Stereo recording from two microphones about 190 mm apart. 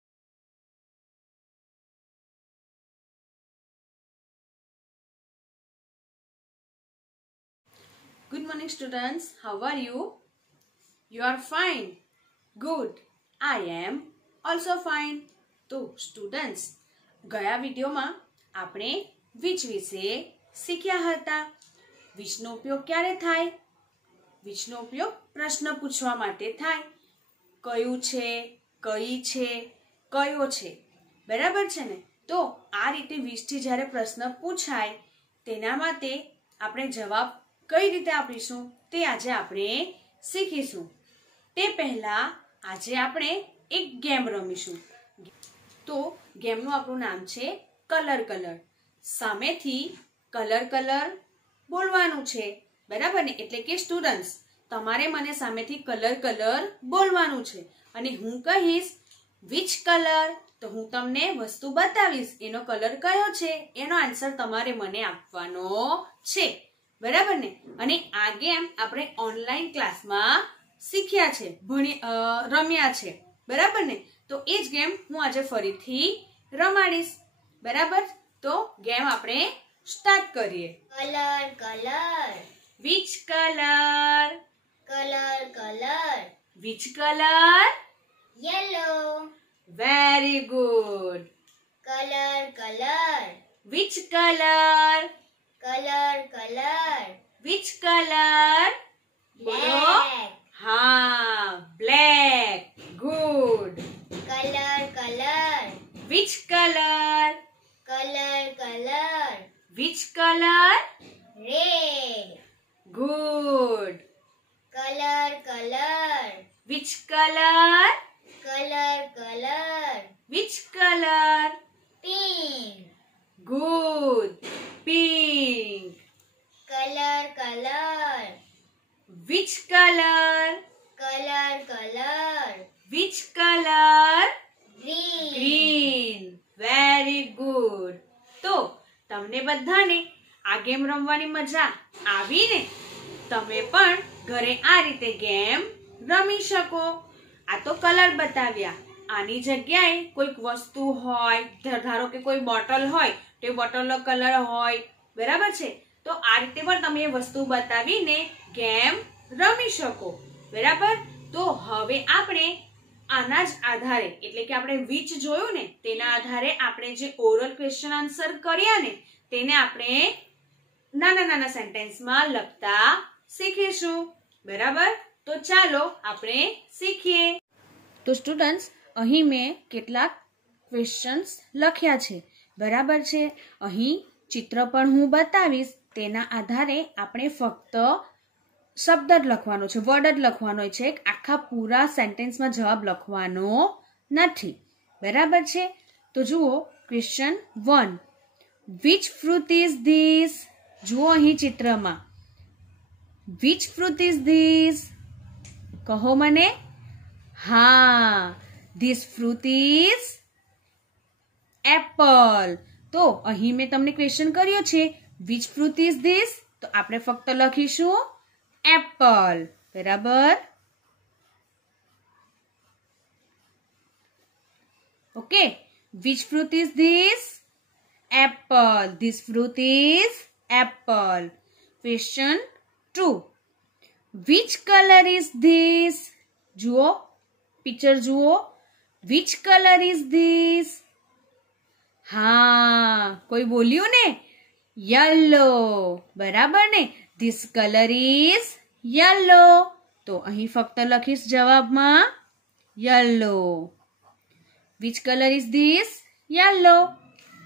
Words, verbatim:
Good morning students, how are you? You are fine. Good. I am also fine. તો students, ગયા વિડિયોમાં આપણે which વિશે શીખ્યા હતા. which નો ઉપયોગ ક્યારે થાય? which નો ઉપયોગ પ્રશ્ન પૂછવા માટે થાય. કયું છે, કઈ છે, કયો છે, બરાબર છે ને? તો આ રીતે which થી જ્યારે પ્રશ્ન પૂછાય તેના માટે આપણે જવાબ કઈ રીતે આપીશું તે આજે આપણે શીખીશું. તે પહેલા આજે આપણે એક ગેમ રમીશું. તો ગેમનું આપણું નામ છે કલર કલર. સામેથી કલર કલર બોલવાનું છે, બરાબર ને? એટલે કે સ્ટુડન્ટ્સ તમારે મને સામેથી કલર કલર બોલવાનું છે અને હું કહીશ which કલર, તો હું તમને વસ્તુ બતાવીશ એનો કલર કયો છે, એનો આન્સર તમારે મને આપવાનો છે, બરાબર ને? અને આ ગેમ આપણે ઓનલાઈન ક્લાસમાં શીખ્યા છે, ભણી રમ્યા છે, બરાબર ને? તો એ જ ગેમ હું આજે ફરીથી રમાડીશ, બરાબર? તો ગેમ આપણે સ્ટાર્ટ કરીએ. Colour colour. which colour? Colour colour. which colour? yellow. very good. Colour colour. which colour? Colour colour. which colour? black. હા, black. good. Colour colour. which colour? Colour colour. which colour? red. good. Colour colour. which colour? Colour colour. which colour? pink. good. pink. Colour colour. which colour? Colour colour. which colour? green. green. very good. તો તમને બધાને આ game રમવાની મજા આવી ને? તમે પણ ઘરે આ રીતે ગેમ રમી શકો. આ તો કલર બતાવ્યા. આની જગ્યાએ કોઈક વસ્તુ હોય, ધારો કે કોઈ બોટલ હોય તો એ બોટલનો કલર હોય, બરાબર છે? તો આ રીતે પણ તમે એ વસ્તુ બતાવીને ગેમ રમી શકો, બરાબર? તો હવે આપણે આના જ આધારે, એટલે કે આપણે which જોયું ને તેના આધારે આપણે જે ઓરલ ક્વેશ્ચન આન્સર કર્યા ને તેને આપણે નાના નાના સેન્ટેન્સમાં લખતા શીખીશું, બરાબર? તો ચાલો આપણે શીખીએ. તો સ્ટુડન્ટ્સ, અહીં મેં કેટલાક ક્વેશ્ચન્સ લખ્યા છે, બરાબર છે? અહીં ચિત્ર પણ હું બતાવીશ, તેના આધારે આપણે ફક્ત શબ્દ જ લખવાનો છે, વર્ડ જ લખવાનો છે, આખા પૂરા સેન્ટેન્સમાં જવાબ લખવાનો નથી, બરાબર છે? તો જુઓ question one. which fruit is this? જુઓ અહીં ચિત્રમાં which fruit is this? કહો મને. હા, this fruit is apple. તો અહીં મેં તમને ક્વેશ્ચન કર્યો છે which fruit is this? તો આપણે ફક્ત લખીશું એપલ, બરાબર? Okay. which fruit is this? apple. this fruit is apple. question two. which color is this? જુઓ પિક્ચર જુઓ. which color is this? હા, કોઈ બોલ્યું ને? yellow, બરાબર ને? this color is yellow. તો અહીં ફક્ત લખીશ જવાબમાં yellow. which color is this? yellow.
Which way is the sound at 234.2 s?
55° right (ahead or behind).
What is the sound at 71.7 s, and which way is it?
A woman's voice, centre (ahead or behind).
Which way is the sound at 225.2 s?
50° right (ahead or behind).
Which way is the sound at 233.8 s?
55° right (ahead or behind).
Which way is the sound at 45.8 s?
Centre (ahead or behind).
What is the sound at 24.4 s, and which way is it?
A woman's voice, centre (ahead or behind).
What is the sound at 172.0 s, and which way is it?
A woman's voice, 15° right (ahead or behind).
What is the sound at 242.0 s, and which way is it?
Speech, 55° right (ahead or behind).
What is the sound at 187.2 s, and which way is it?
A woman's voice, 50° right (ahead or behind).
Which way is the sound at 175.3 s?
15° right (ahead or behind).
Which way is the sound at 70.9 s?
Centre (ahead or behind).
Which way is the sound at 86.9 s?
10° right (ahead or behind).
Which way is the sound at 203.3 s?
50° right (ahead or behind).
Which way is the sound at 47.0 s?
Centre (ahead or behind).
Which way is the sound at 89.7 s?
10° right (ahead or behind).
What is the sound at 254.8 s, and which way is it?
Speech, 55° right (ahead or behind).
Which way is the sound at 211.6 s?
55° right (ahead or behind).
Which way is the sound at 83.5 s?
10° right (ahead or behind).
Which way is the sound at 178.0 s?
50° right (ahead or behind).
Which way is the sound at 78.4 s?
Centre (ahead or behind).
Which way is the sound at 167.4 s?
15° right (ahead or behind).